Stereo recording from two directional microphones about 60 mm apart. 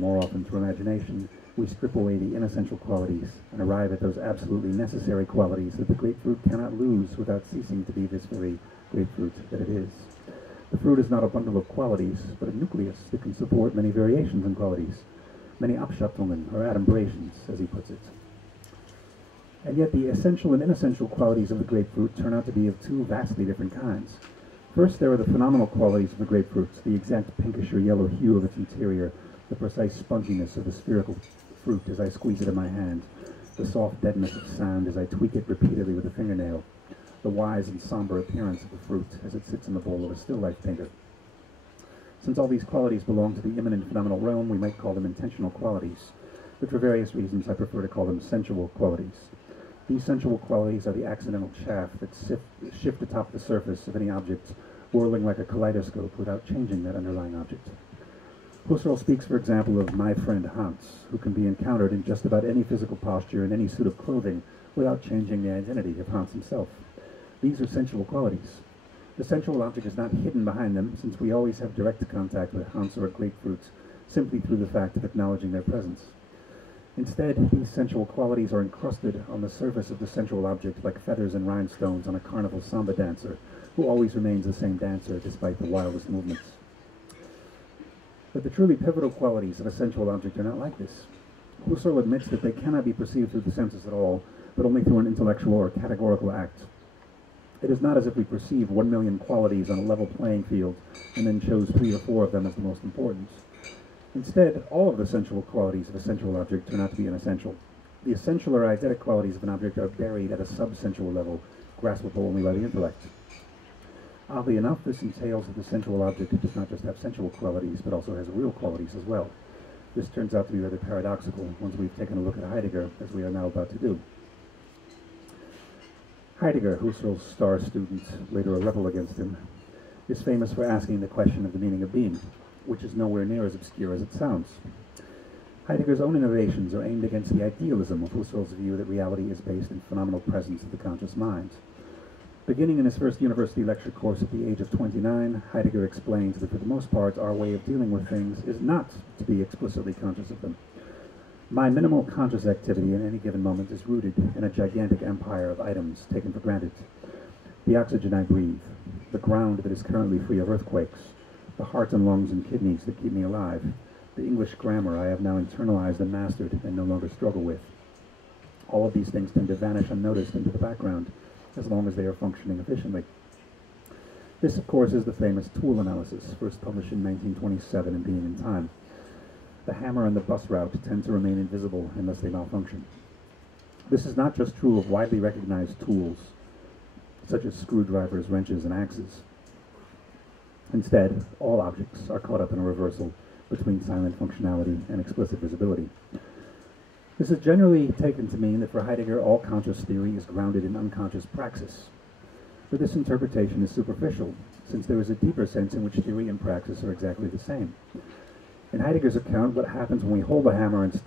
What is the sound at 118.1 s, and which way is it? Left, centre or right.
Speech, right.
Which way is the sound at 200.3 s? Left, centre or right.
Centre.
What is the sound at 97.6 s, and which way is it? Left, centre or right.
Speech, right.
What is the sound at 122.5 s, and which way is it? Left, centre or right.
Speech, right.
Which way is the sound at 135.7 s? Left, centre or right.
Right.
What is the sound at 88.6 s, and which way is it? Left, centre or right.
Speech, right.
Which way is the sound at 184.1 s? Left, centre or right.
Centre.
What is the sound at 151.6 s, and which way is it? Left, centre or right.
Speech, right.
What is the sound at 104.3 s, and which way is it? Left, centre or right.
Speech, right.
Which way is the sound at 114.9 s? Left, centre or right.
Right.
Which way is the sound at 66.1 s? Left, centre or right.
Right.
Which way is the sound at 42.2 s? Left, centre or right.
Right.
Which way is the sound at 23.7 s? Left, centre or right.
Right.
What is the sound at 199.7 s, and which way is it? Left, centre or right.
Speech, left.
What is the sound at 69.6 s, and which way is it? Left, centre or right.
Speech, right.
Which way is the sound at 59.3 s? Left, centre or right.
Right.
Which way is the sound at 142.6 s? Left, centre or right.
Right.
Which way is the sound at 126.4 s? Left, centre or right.
Right.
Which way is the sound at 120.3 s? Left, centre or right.
Right.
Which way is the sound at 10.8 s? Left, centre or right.
Right.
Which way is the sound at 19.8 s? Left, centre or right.
Right.